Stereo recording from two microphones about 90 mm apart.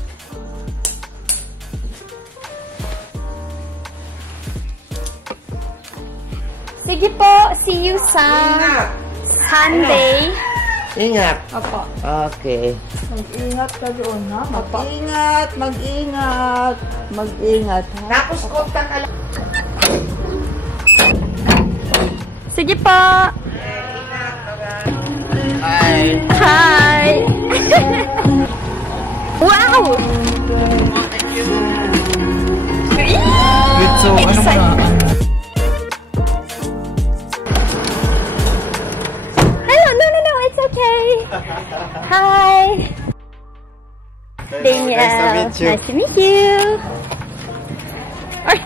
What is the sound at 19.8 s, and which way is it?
Vehicle, 20° right (ahead or behind).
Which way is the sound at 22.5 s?
15° right (ahead or behind).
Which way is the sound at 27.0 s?
20° left (ahead or behind).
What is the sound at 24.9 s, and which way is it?
Music, 20° left (ahead or behind).